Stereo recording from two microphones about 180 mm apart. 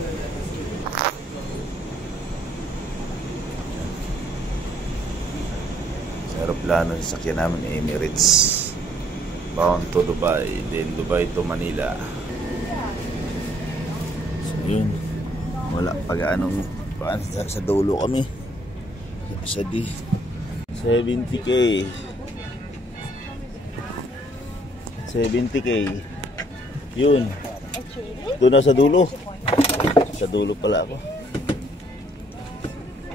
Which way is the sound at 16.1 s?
15° left (ahead or behind).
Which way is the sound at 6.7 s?
5° left (ahead or behind).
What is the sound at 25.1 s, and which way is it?
Speech, 90° left.